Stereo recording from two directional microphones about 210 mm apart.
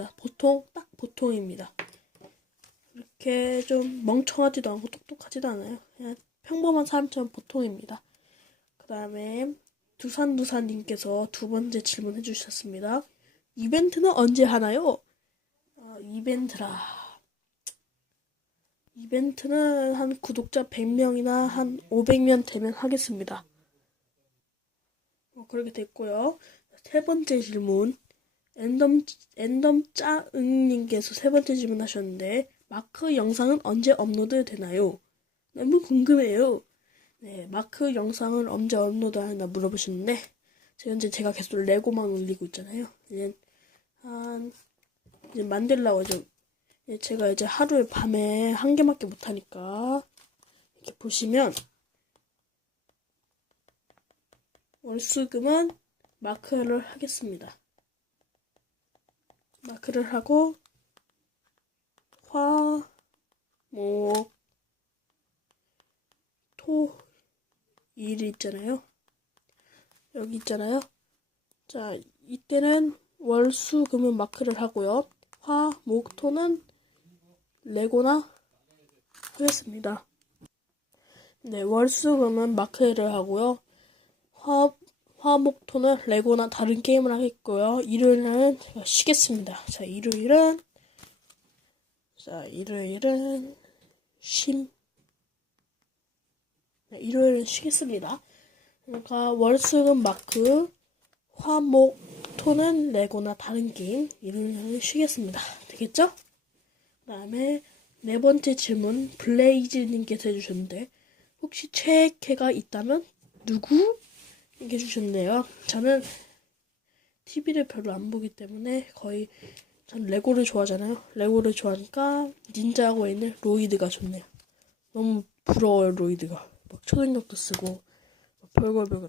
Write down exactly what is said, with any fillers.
보통, 딱 보통입니다. 이렇게 좀 멍청하지도 않고 똑똑하지도 않아요. 그냥 평범한 사람처럼 보통입니다. 그 다음에 두산두산님께서 두 번째 질문 해주셨습니다. 이벤트는 언제 하나요? 어, 이벤트라. 이벤트는 한 구독자 백 명이나 한 오백 명 되면 하겠습니다. 어, 그렇게 됐고요. 세 번째 질문. 앤덤, 앤덤짜응님께서 세 번째 질문 하셨는데, 마크 영상은 언제 업로드 되나요? 너무 궁금해요. 네, 마크 영상을 언제 업로드 하나 물어보시는데, 현재 제가 계속 레고만 올리고 있잖아요. 이제 한, 이제 만들라고 좀, 제가 이제 하루에 밤에 한 개밖에 못하니까, 이렇게 보시면, 월수금은 마크를 하겠습니다. 마크를 하고, 화, 목, 토, 일 있잖아요. 여기 있잖아요. 자, 이때는 월, 수, 금은 마크를 하고요. 화, 목, 토는 레고나 하겠습니다. 네, 월, 수, 금은 마크를 하고요. 화, 화, 목, 토는 레고나 다른 게임을 하겠고요. 일요일은 제가 쉬겠습니다. 자, 일요일은 자, 일요일은 쉼. 네, 일요일은 쉬겠습니다. 그러니까 월수금 마크, 화, 목, 토는 레고나 다른 게임, 일요일은 쉬겠습니다. 되겠죠? 그 다음에 네 번째 질문, 블레이즈님께서 해주셨는데, 혹시 최애캐가 있다면 누구? 이렇게 해주셨는데요. 저는 티비를 별로 안 보기 때문에 거의 전 레고를 좋아하잖아요. 레고를 좋아하니까 닌자하고 있는 로이드가 좋네요. 너무 부러워요, 로이드가. 막 초능력도 쓰고 막 별걸 별걸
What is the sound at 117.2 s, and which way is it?
Speech, 40° left (ahead or behind).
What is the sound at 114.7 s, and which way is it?
Speech, 35° left (ahead or behind).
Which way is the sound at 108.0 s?
45° left (ahead or behind).